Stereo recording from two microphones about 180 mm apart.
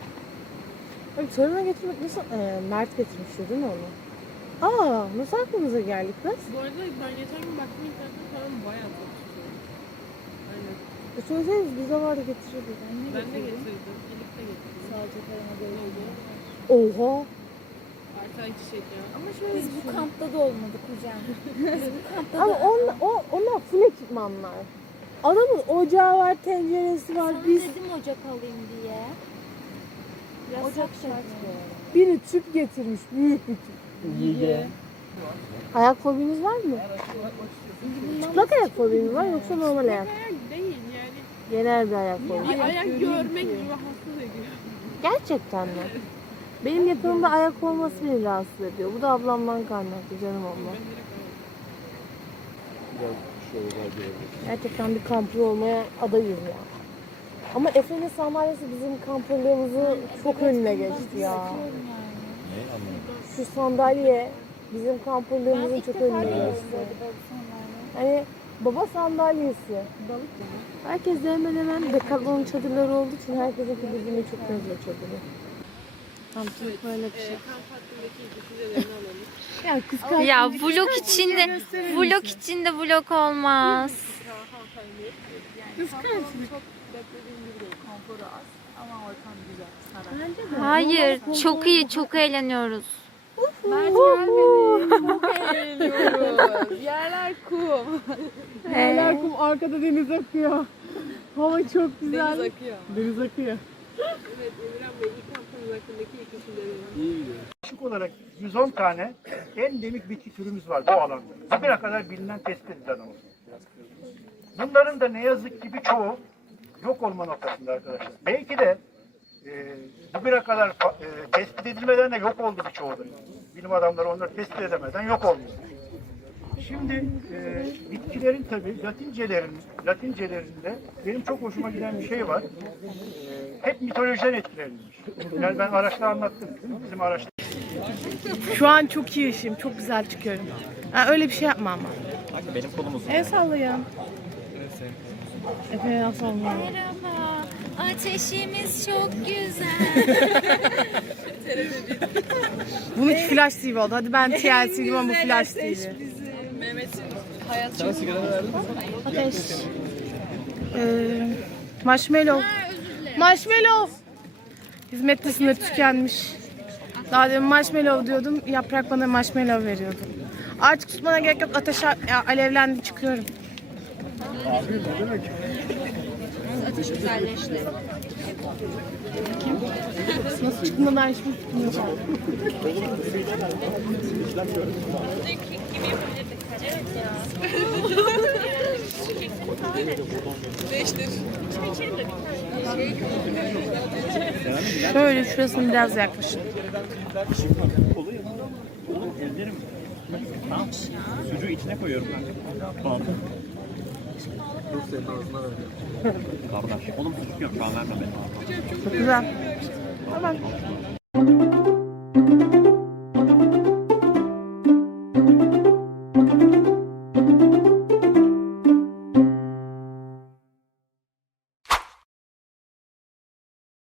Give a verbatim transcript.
Abi Torun'a getirmek nasıl? Ee, Mert getirmişti değil mi onu? Aa, nasıl aklımıza geldik biz? Bu arada ben geçen gün baktım internetten falan bayağı tatlı. Aynen. E söyleseniz biz de var da getirirdik. Ben, ben de getirdim. Birlikte getirdim. Sadece karama böyle. Oha! Artay çiçek ya. Ama şimdi biz bu kampta da olmadık hocam. Biz bu kampta da... Ama on, o, onlar full ekipmanlar. Adamın ocağı var, tenceresi var. Sana biz... dedim ocak alayım diye. Biraz ocak şart bu arada. Biri tüp getirmiş, büyük bir tüp. İyi. Ayak fobiniz var mı? Çıplak ayak fobiniz var yoksa normal ayak? Ayak değil yani. Genel bir ayak fobi. Bir ayak görmek gibi rahatsız ediyor. Gerçekten mi? Benim yakınımda ayak olması beni rahatsız ediyor. Bu da ablamdan kaynaklı canım ablam. Gerçekten bir kamper olmaya adayız ya. Ama Efe'nin sandalyesi bizim kamperlığımızı çok önüne geçti ya. Ne anlamadım? Şu sandalye bizim kamperlığımızın çok önüne geçti. Hani baba sandalyesi. Herkes hemen hemen Decathlon çadırları olduğu için herkesin birbirine çok benziyor çadırı. Kampçılık böyle bir şey. Kamp hakkındaki düşüncelerini alalım. Ya kıskanç. Ya vlog içinde vlog içinde vlog olmaz. Kıskançlık. Çok beklediğim gibi değil. Konforu az ama ortam güzel. Hayır, çok iyi, çok eğleniyoruz. Mert gelmedi. Çok eğleniyoruz. Yerler kum. Yerler kum, arkada deniz akıyor. Hava çok güzel. Deniz akıyor. Deniz akıyor. Evet, Emirhan Bey ilk kampımız hakkındaki ilk düşüncelerimiz. Yaklaşık olarak yüz on tane endemik bitki türümüz var bu alanda. Bugüne kadar bilinen, tespit edilen oldu. Bunların da ne yazık ki birçoğu yok olma noktasında arkadaşlar. Belki de e, bugüne kadar e, tespit edilmeden de yok oldu birçoğu da. Bilim adamları onları tespit edemeden yok olmuş. Şimdi e, bitkilerin tabii Latincelerin, Latincelerinde benim çok hoşuma giden bir şey var. E, hep mitolojiden etkilenmiş. Yani ben araçta anlattım. Bizim araçta. Şu an çok iyi ışığım. Çok güzel çıkıyorum. Ha, öyle bir şey yapma ama. Benim kolum uzun. El sallayın. Efendim nasıl olmuyor? Merhaba. Ateşimiz çok güzel. Bununki Flash T V oldu. Hadi ben T L C'yim ama bu Flash T V. Mehmet'in hayatı çok güzel. Ateş. Ee, marshmallow. Marshmallow. Hizmette sınır tükenmiş. Daha demin marshmallow diyordum. Yaprak bana marshmallow veriyordu. Artık tutmana gerek yok. Ateş alevlendi, çıkıyorum. Ateş güzelleşti. Nasıl çıktığında da hiçbir fikrim yok. Şöyle şurasını biraz yaklaşın. Tamam. Sucuğu içine koyuyorum kanka. Bağlı. Dur senin ağzına veriyorum. Kardeş. Oğlum sucuk yok. Şu an verme beni. Çok güzel. Tamam.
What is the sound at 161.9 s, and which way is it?
Speech, 15° left (ahead or behind).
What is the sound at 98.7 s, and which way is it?
Speech, 15° left (ahead or behind).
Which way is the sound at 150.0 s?
80° left.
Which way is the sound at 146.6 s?
35° right (ahead or behind).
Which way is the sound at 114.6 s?
10° left (ahead or behind).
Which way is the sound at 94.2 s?
15° left (ahead or behind).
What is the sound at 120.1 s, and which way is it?
A man's voice, 10° left (ahead or behind).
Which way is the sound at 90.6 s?
5° left (ahead or behind).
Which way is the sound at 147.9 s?
75° left (ahead or behind).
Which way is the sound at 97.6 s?
Centre (ahead or behind).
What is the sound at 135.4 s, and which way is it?
Speech, 10° left (ahead or behind).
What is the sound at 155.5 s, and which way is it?
Music, 70° left (ahead or behind).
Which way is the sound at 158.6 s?
45° right (ahead or behind).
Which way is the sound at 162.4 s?
65° left (ahead or behind).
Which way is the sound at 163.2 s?
30° left (ahead or behind).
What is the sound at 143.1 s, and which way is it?
Speech, 45° right (ahead or behind).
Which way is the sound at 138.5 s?
5° left (ahead or behind).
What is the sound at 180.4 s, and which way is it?
Speech, 35° right (ahead or behind).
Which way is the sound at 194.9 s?
5° left (ahead or behind).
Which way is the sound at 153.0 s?
15° left (ahead or behind).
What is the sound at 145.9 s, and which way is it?
Speech, 40° right (ahead or behind).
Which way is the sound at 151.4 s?
85° left.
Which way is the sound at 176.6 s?
60° left (ahead or behind).